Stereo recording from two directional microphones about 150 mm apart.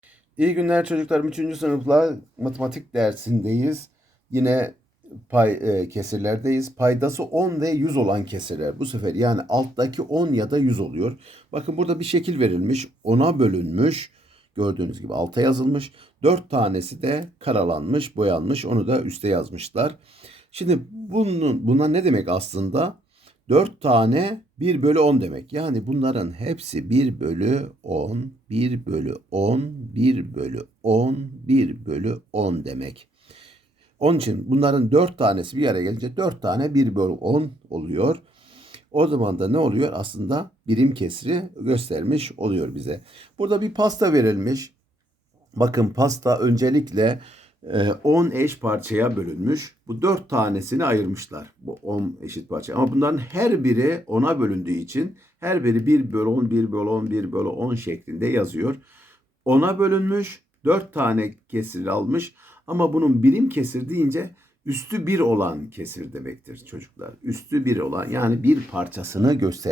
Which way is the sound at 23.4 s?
40° right (ahead or behind).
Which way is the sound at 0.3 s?
10° right (ahead or behind).